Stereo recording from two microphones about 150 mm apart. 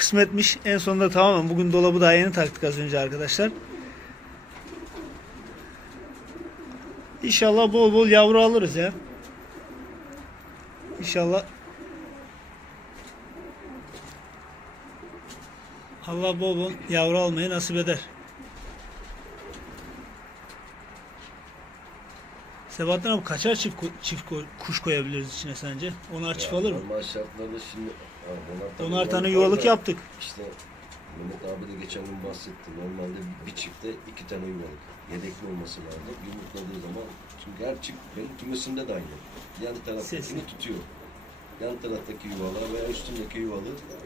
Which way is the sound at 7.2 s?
25° right (ahead or behind).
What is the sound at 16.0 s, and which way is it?
A man's voice, 15° right (ahead or behind).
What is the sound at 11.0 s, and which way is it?
A man's voice, 15° right (ahead or behind).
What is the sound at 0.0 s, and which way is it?
A man's voice, 25° right (ahead or behind).